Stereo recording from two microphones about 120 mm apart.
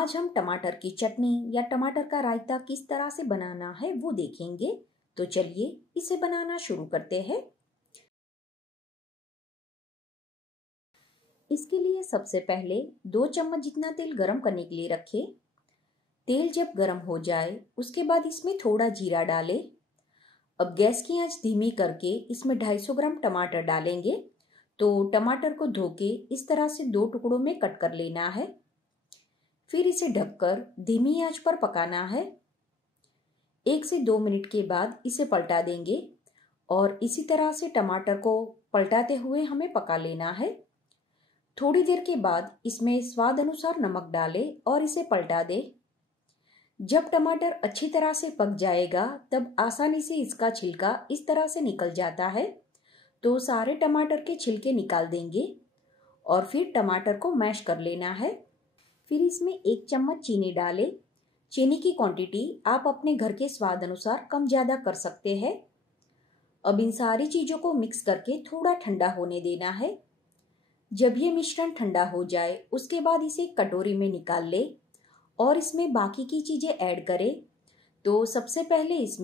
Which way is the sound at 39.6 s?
50° left (ahead or behind).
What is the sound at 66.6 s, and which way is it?
Speech, 55° left (ahead or behind).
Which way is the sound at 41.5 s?
50° left (ahead or behind).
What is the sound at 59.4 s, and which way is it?
Speech, 50° left (ahead or behind).